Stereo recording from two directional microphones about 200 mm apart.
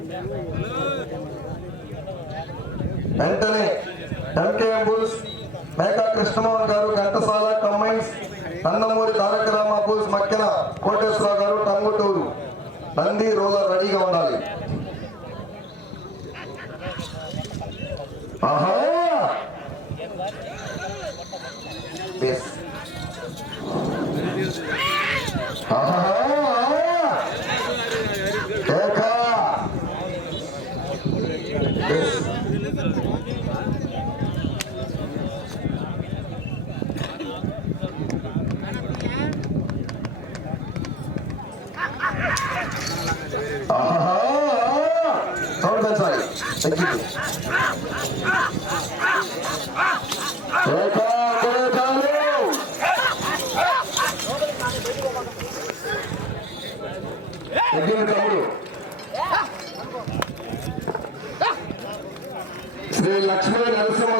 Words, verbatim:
వెంటనే MK bulls Meka Krishnamohan గారు Ghantasala కమ్మైన్స్, Nandamuri Taraka Rama bulls Makkena Koteswararao గారు టంగుటూరు. నంది రోలర్ రెడీగా ఉండాలి. ఆహా శ్రీ లక్ష్మీ నరసింహ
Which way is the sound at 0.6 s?
60° left (ahead or behind).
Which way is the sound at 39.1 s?
65° left (ahead or behind).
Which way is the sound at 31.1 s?
60° left (ahead or behind).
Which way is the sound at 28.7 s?
15° left (ahead or behind).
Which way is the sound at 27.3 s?
60° left (ahead or behind).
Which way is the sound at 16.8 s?
Centre (ahead or behind).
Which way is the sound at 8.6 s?
10° left (ahead or behind).